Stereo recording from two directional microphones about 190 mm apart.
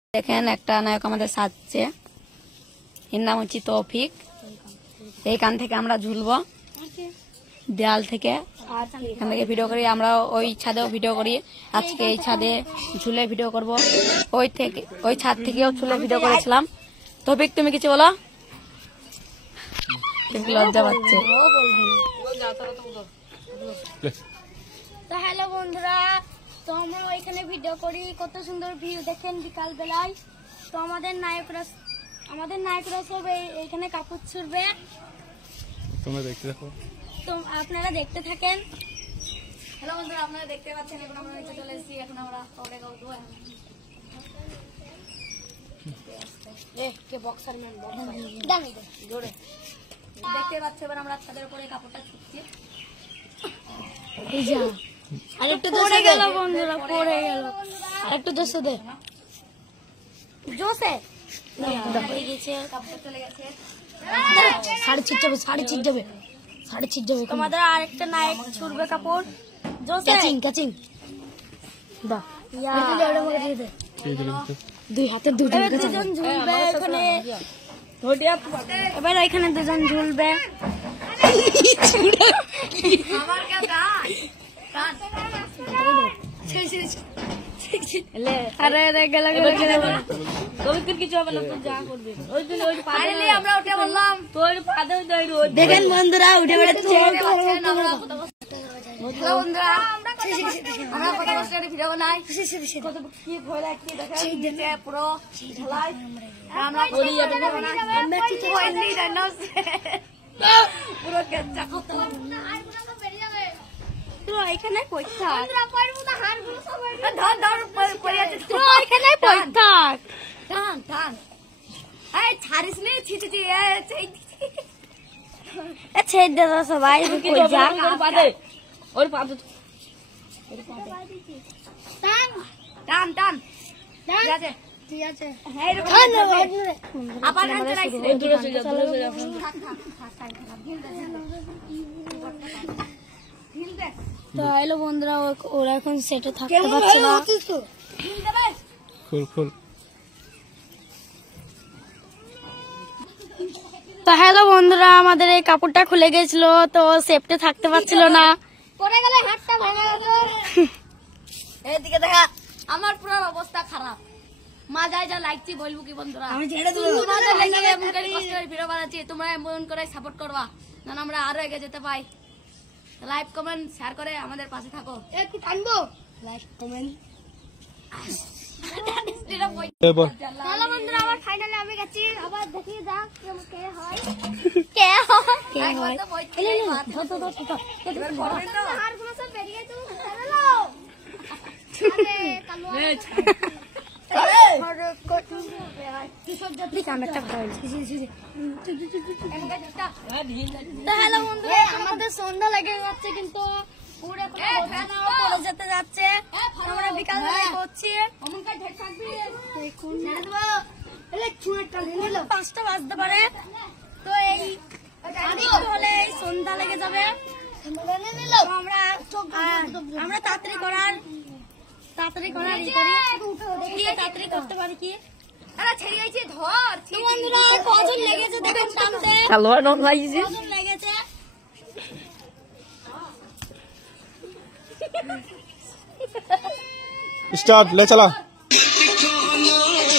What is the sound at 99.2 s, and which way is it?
A woman's voice, 15° right (ahead or behind).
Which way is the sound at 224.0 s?
40° right (ahead or behind).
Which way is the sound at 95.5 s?
50° left (ahead or behind).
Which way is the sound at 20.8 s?
25° left (ahead or behind).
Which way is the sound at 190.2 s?
Centre (ahead or behind).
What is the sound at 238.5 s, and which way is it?
Music, 40° left (ahead or behind).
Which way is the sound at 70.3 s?
20° left (ahead or behind).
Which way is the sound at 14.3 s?
Centre (ahead or behind).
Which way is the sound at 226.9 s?
40° right (ahead or behind).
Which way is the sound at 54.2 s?
Centre (ahead or behind).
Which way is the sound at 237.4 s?
25° right (ahead or behind).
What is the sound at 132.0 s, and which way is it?
Babbling, 60° left (ahead or behind).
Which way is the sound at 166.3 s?
30° right (ahead or behind).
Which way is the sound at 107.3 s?
5° left (ahead or behind).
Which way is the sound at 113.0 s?
65° left (ahead or behind).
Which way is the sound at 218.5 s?
15° right (ahead or behind).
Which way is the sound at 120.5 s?
15° right (ahead or behind).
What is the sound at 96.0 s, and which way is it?
Speech, 45° left (ahead or behind).